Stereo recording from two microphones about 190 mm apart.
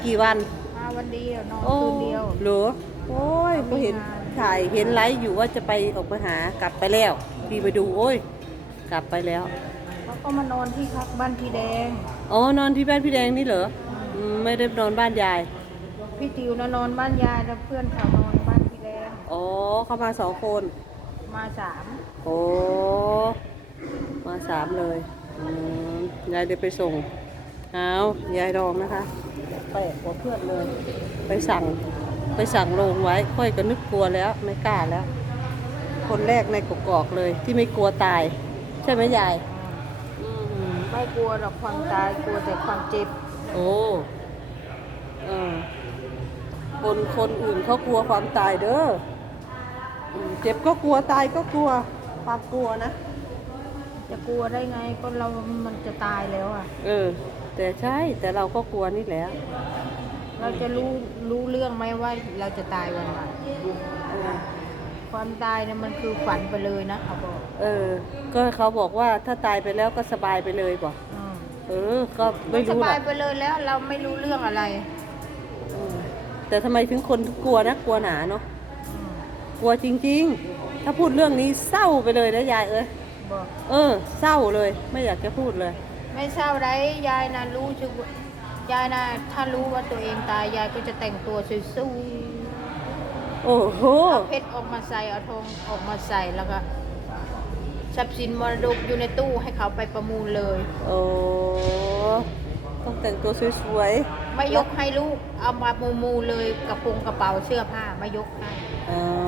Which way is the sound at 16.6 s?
5° right (ahead or behind).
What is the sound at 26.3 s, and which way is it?
Speech, 5° left (ahead or behind).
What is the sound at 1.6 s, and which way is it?
Speech, 5° left (ahead or behind).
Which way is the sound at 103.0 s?
15° right (ahead or behind).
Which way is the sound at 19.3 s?
10° left (ahead or behind).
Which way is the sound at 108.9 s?
15° right (ahead or behind).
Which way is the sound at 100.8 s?
15° right (ahead or behind).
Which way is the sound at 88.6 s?
Centre (ahead or behind).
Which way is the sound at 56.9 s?
10° right (ahead or behind).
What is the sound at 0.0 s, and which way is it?
Speech, 5° left (ahead or behind).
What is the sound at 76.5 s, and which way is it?
A woman's voice, 10° right (ahead or behind).